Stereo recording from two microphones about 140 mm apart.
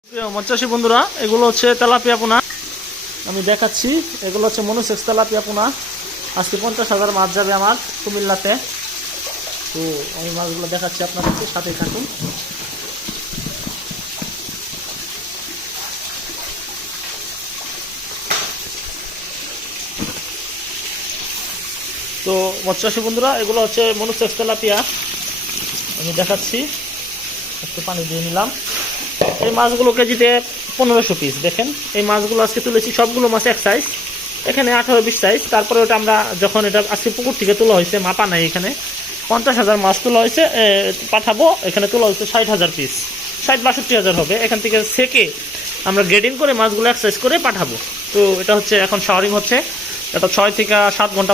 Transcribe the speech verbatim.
আমার চাষি বন্ধুরা, এগুলো হচ্ছে তেলাপিয়া পোনা। আমি দেখাচ্ছি, এগুলো হচ্ছে মনোসেক্স তেলাপিয়া পোনা। আজকে পঞ্চাশ হাজার মাছ যাবে আমার কুমিল্লাতে। তো আমি মাছগুলো দেখাচ্ছি আপনাদেরকে, সাথেই থাকুন। তো মৎস্যচাষী বন্ধুরা, এগুলো হচ্ছে মনোসেক্স তেলাপিয়া। আমি দেখাচ্ছি, একটু পানি দিয়ে নিলাম। এই মাছগুলো কেজিতে পনেরোশো পিস। দেখেন, এই মাছগুলো আজকে তুলেছি, সবগুলো মাছ এক সাইজ। এখানে আঠারো বিশ সাইজ। তারপরে ওটা আমরা যখন এটা আজকে পুকুর থেকে তোলা হয়েছে, মাপা নাই, এখানে পঞ্চাশ হাজার মাছ তোলা হয়েছে, পাঠাবো। এখানে তোলা হয়েছে ষাট হাজার পিস, ষাট বাষট্টি হাজার হবে। এখান থেকে সেকে আমরা গ্রেডিং করে মাছগুলো এক সাইজ করে পাঠাবো। তো এটা হচ্ছে এখন শাওয়ারিং হচ্ছে, এটা ছয় থেকে সাত ঘন্টা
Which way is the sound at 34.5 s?
10° left (ahead or behind).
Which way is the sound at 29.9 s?
10° left (ahead or behind).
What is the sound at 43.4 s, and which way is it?
Speech, 20° left (ahead or behind).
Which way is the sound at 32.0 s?
5° right (ahead or behind).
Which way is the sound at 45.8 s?
5° right (ahead or behind).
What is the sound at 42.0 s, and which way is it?
Snake, 25° left (ahead or behind).